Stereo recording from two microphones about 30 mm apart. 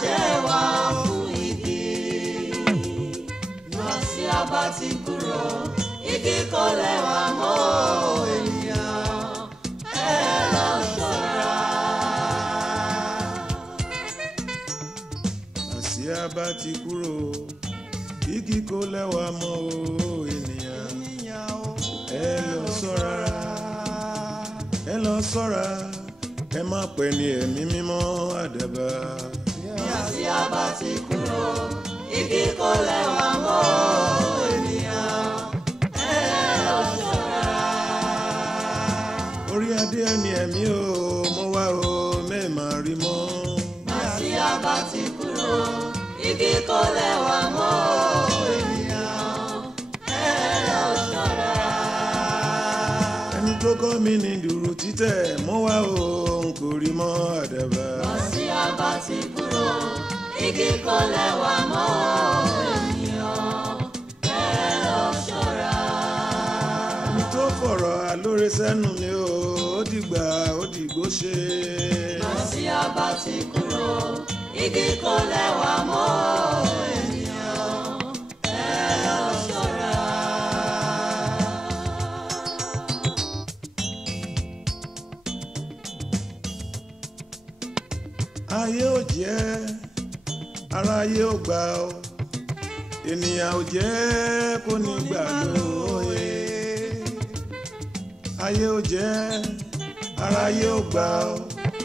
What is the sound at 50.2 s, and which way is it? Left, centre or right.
Music, centre.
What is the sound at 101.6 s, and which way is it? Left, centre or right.
Music, centre.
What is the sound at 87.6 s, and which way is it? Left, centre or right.
Music, right.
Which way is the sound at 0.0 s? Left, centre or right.
Centre.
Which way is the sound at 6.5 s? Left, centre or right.
Right.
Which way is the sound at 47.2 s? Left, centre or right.
Right.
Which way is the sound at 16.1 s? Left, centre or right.
Right.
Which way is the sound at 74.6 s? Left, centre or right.
Centre.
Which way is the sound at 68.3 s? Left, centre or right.
Right.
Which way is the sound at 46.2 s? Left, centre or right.
Centre.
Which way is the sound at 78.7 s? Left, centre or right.
Centre.